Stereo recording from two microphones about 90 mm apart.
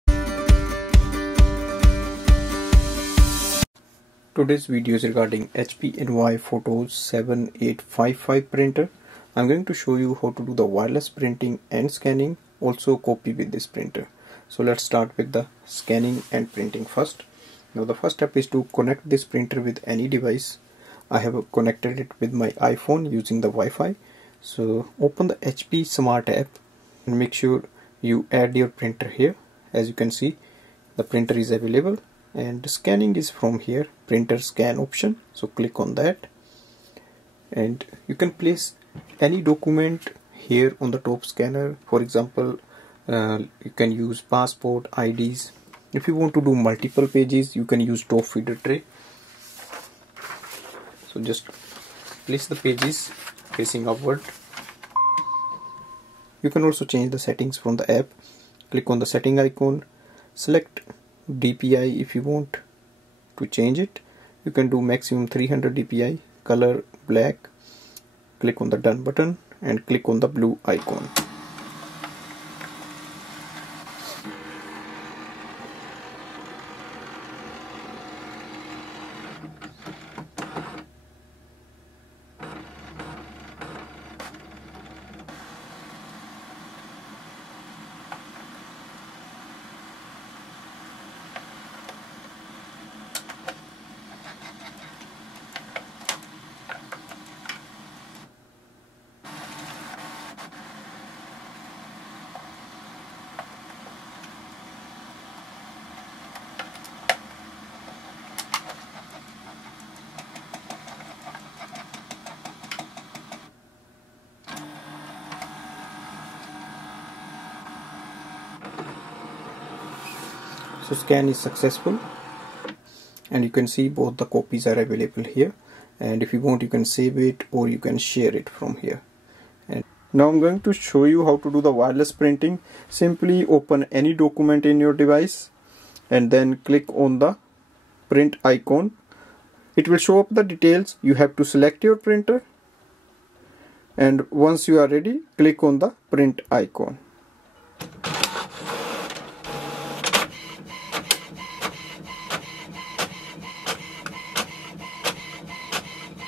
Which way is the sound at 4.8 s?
45° right (ahead or behind).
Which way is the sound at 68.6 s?
35° right (ahead or behind).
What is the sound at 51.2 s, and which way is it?
Speech, 50° right (ahead or behind).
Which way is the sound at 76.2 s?
10° left (ahead or behind).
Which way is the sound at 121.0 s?
40° right (ahead or behind).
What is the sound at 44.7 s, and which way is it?
Speech, 50° right (ahead or behind).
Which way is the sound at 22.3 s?
40° right (ahead or behind).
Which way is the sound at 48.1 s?
55° right (ahead or behind).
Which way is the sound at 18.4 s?
25° right (ahead or behind).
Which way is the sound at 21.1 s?
35° right (ahead or behind).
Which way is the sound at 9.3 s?
45° right (ahead or behind).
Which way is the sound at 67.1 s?
45° right (ahead or behind).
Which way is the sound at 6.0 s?
25° right (ahead or behind).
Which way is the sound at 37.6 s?
45° right (ahead or behind).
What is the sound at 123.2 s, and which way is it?
Speech, 45° right (ahead or behind).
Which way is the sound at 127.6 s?
50° right (ahead or behind).